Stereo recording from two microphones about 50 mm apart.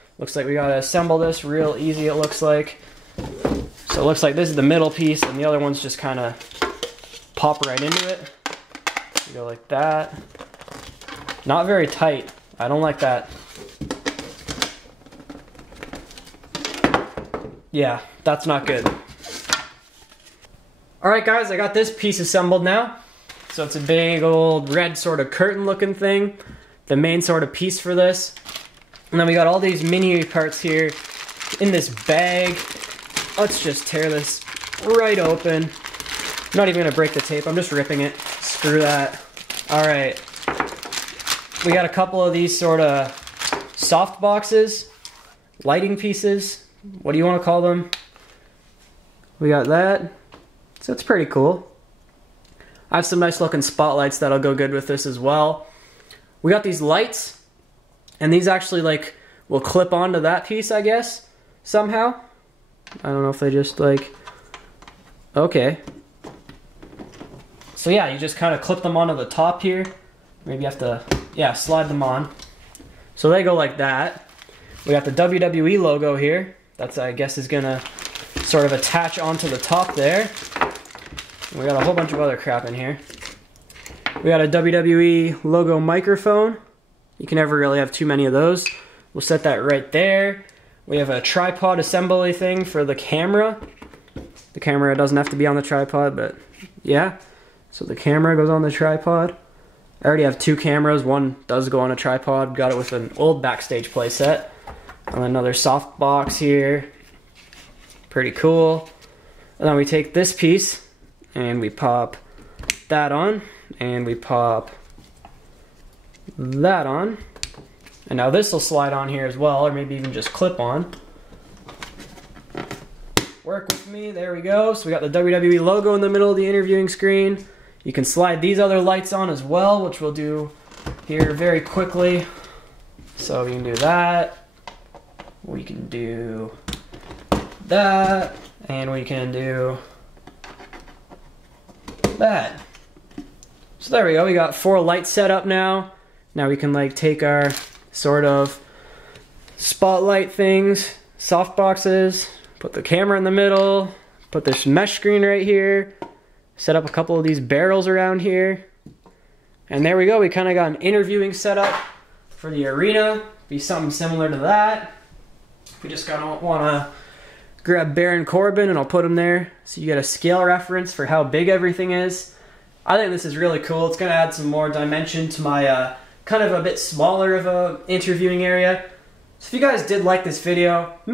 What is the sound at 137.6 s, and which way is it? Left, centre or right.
Speech, centre.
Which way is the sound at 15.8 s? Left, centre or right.
Centre.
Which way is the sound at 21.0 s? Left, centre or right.
Right.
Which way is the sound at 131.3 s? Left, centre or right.
Right.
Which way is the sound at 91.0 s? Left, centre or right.
Right.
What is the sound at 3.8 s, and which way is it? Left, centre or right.
Speech, right.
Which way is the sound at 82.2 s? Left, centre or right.
Right.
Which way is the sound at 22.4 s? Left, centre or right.
Right.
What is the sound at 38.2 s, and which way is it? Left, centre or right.
Shuffling cards, right.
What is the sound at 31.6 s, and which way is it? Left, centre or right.
Speech, right.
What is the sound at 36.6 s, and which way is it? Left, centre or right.
Speech, right.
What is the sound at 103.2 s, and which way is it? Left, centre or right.
Speech, right.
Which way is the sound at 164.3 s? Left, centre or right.
Right.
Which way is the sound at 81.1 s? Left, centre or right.
Right.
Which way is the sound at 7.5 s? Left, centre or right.
Centre.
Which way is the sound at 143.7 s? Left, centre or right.
Right.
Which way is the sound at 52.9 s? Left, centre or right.
Right.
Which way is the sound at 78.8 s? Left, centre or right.
Right.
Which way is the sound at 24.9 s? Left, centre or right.
Right.